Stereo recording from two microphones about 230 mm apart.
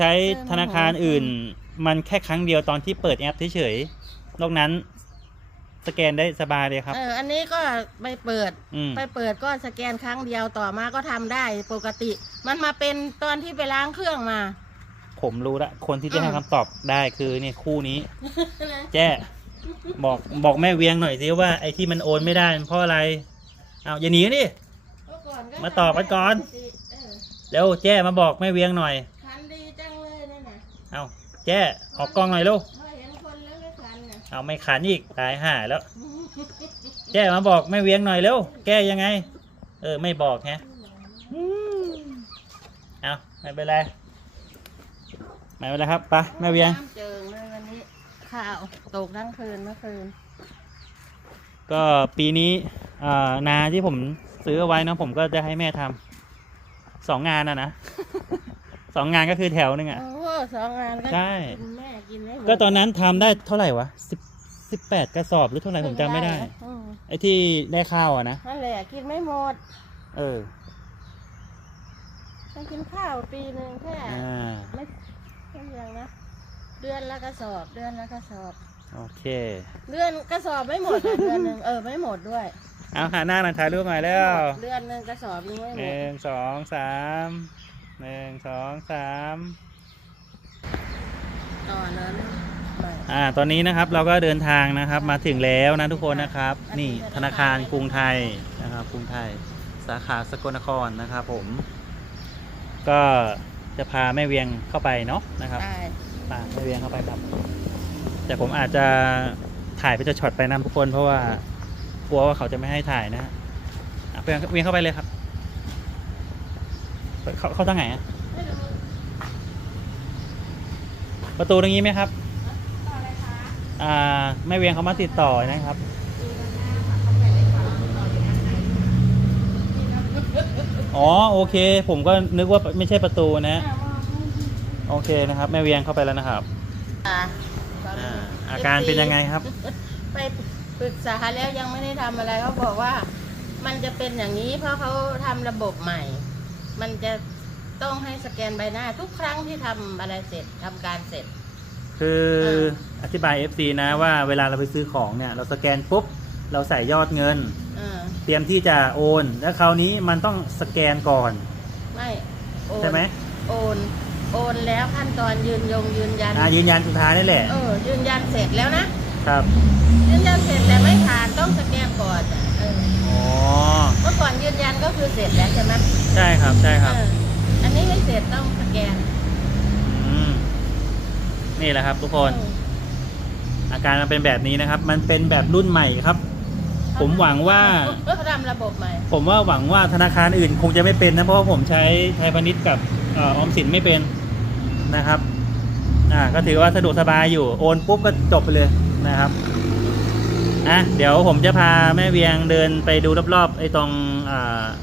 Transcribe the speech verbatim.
ใช้ธนาคารอื่นมันแค่ครั้งเดียวตอนที่เปิดแอปเฉยๆนอกนั้นสแกนได้สบายเลยครับเอออันนี้ก็ไปเปิดไปเปิดก็สแกนครั้งเดียวต่อมาก็ทำได้ปกติมันมาเป็นตอนที่ไปล้างเครื่องมาผมรู้ละคนที่จะให้คำตอบได้คือเนี่ยคู่นี้ แจ้บอกบอกแม่เวียงหน่อยสิว่าไอ้ที่มันโอนไม่ได้เพราะอะไรเอาอย่าหนีนี่มาตอบกันก่อนแล้วแจ้มาบอกแม่เวียงหน่อยคันดีจังเลยนั่นน่ะเอาแจ้ออกกล้องหน่อยลูกเอาไม่ขันอีกตายห่าแล้วแจ้มาบอกแม่เวียงหน่อยเร็วแก้ยังไงเออไม่บอกฮะเอาไม่เป็นไรไม่เป็นไรครับไปแม่เวียงเจอเลยวันนี้ข่าวตกทั้งคืนเมื่อคืนก็ปีนี้นาที่ผมซื้อเอาไว้นะผมก็จะให้แม่ทำสองงานอ่ะนะสองงานก็คือแถวนึงอ่ะโอ้สองงานก็ใช่แม่กินได้ก็ตอนนั้นทำได้เท่าไหร่วะสิบสิบแปดกระสอบหรือเท่าไหร่ผมจำไม่ได้ไอ้ที่ได้ข้าวอ่ะนะนั่นแหละกินไม่หมดเออต้องกินข้าวปีหนึ่งแค่ไม่แค่ยังนะเดือนละกระสอบเดือนละกระสอบโอเคเดือนกระสอบไม่หมดเดือนหนึ่งเออไม่หมดด้วยเอาหาหน้าหน่อยถ่ายรูปหน่อยแล้วเดือนหนึ่งกระสอบนึงไม่หมดหนึ่งสองสามหนึ่งสองสามต่อนั้นอ่าตอนนี้นะครับเราก็เดินทางนะครับมาถึงแล้วนะทุกคนนะครับนี่ธนาคารกรุงไทยนะครับกรุงไทยสาขาสกลนครนะครับผมก็จะพาแม่เวียงเข้าไปเนาะนะครับพาแม่เวียงเข้าไปครับแต่ผมอาจจะถ่ายไปจะช็อตไปนะทุกคนเพราะว่ากลัวว่าเขาจะไม่ให้ถ่ายนะเวียงเวียงเข้าไปเลยครับเขาเขาทางไหนอ่ะประตูตรงนี้ไหมครับต่ออะไรคะอ่าแม่เวียงเขามาติดต่อนะครับอ๋อโอเคผมก็นึกว่าไม่ใช่ประตูนะโอเคนะครับแม่เวียงเข้าไปแล้วนะครับอาการเป็นยังไงครับไปปรึกษาแล้วยังไม่ได้ทำอะไรเขาบอกว่ามันจะเป็นอย่างนี้เพราะเขาทำระบบใหม่มันจะต้องให้สแกนใบหน้าทุกครั้งที่ทำอะไรเสร็จทำการเสร็จคืออธิบาย เอฟ ซี นะว่าเวลาเราไปซื้อของเนี่ยเราสแกนปุ๊บเราใส่ยอดเงินเตรียมที่จะโอนแล้วคราวนี้มันต้องสแกนก่อนไม่ใช่ไหมโอนโอนแล้วขั้นตอนยืนยงยืนยันยืนยันสุดท้ายนี่แหละเออยืนยันเสร็จแล้วนะครับยืนยันเสร็จแต่ไม่ผ่านต้องสแกนก่อนเอออ๋อเมื่อก่อนยืนยันก็คือเสร็จแล้วใช่ไหมใช่ครับใช่ครับอันนี้ไม่เสร็จต้องสแกนอืมนี่แหละครับทุกคนอาการมันเป็นแบบนี้นะครับมันเป็นแบบรุ่นใหม่ครับผมหวังว่าก็ทำระบบใหม่ผมว่าหวังว่าธนาคารอื่นคงจะไม่เป็นนะเพราะว่าผมใช้ไทยพาณิชย์กับออมสินไม่เป็นนะครับอ่าก็ถือว่าสะดวกสบายอยู่โอนปุ๊บก็จบไปเลยนะครับอ่ะเดี๋ยวผมจะพาแม่เวียงเดินไปดูรอบๆไอ้ตรงอ่า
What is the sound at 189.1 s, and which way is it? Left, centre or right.
Speech, left.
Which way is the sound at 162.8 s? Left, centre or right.
Centre.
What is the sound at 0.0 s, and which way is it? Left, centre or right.
Speech, centre.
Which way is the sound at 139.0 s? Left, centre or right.
Centre.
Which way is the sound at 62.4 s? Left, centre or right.
Left.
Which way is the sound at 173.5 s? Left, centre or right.
Centre.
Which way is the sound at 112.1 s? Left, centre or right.
Centre.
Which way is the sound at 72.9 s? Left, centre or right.
Centre.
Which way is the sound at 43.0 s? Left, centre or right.
Centre.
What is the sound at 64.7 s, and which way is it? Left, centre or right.
Speech, left.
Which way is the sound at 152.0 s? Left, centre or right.
Centre.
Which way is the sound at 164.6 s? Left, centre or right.
Centre.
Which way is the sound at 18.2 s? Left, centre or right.
Left.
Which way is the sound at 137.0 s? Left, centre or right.
Centre.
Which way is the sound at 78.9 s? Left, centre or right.
Centre.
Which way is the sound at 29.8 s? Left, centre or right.
Left.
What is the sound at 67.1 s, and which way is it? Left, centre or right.
Speech, left.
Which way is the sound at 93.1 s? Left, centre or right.
Centre.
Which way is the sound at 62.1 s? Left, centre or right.
Left.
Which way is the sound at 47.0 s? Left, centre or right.
Centre.